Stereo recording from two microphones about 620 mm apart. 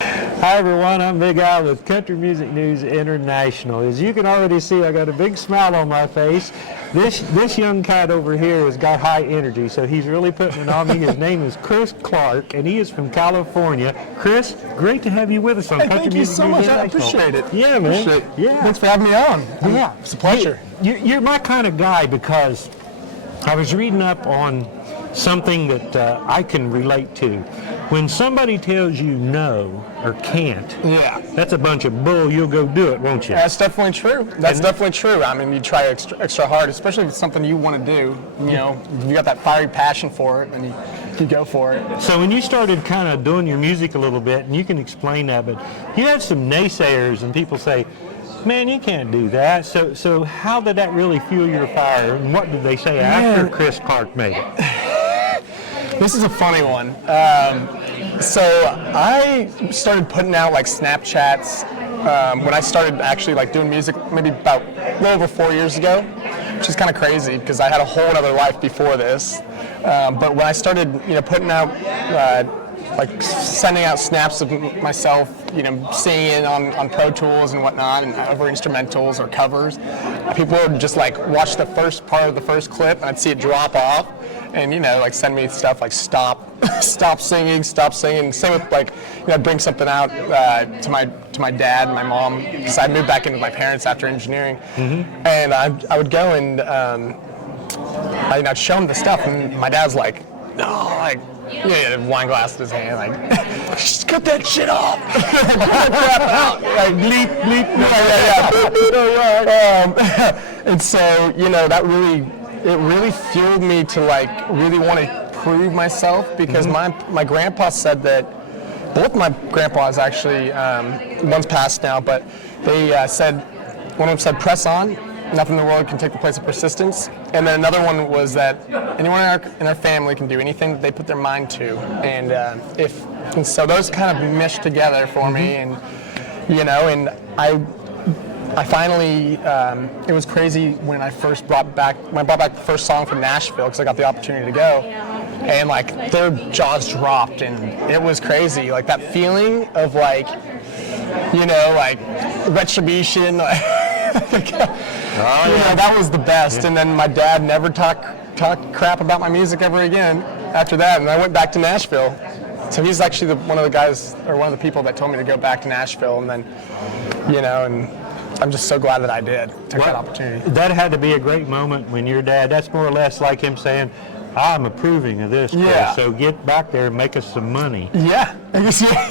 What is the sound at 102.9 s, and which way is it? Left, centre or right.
A man's voice, right.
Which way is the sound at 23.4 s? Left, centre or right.
Left.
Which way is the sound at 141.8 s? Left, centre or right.
Right.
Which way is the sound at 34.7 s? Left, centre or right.
Right.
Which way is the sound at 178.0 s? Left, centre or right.
Right.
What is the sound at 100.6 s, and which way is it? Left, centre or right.
A man's voice, right.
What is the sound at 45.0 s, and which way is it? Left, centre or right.
A man's voice, left.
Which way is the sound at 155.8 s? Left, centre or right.
Right.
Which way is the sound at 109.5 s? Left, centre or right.
Right.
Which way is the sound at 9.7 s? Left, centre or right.
Left.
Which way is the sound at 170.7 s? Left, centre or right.
Left.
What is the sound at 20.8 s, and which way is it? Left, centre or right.
A man's voice, left.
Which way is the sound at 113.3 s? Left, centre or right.
Right.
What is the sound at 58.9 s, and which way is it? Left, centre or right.
A man's voice, right.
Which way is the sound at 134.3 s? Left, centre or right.
Right.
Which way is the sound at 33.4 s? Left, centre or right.
Right.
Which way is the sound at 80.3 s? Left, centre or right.
Right.